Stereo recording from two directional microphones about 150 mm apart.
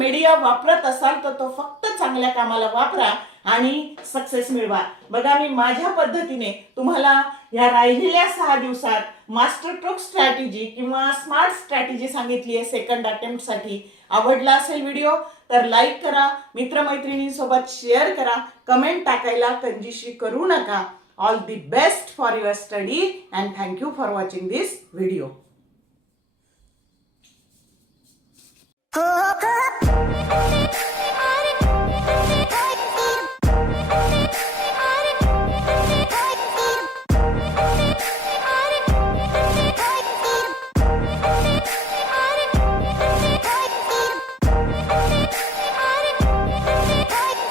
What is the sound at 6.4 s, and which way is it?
A woman's voice, 35° right (ahead or behind).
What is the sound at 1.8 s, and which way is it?
A woman's voice, 45° right (ahead or behind).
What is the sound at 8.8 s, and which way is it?
A woman's voice, 35° right (ahead or behind).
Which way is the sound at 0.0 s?
45° right (ahead or behind).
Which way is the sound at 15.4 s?
35° right (ahead or behind).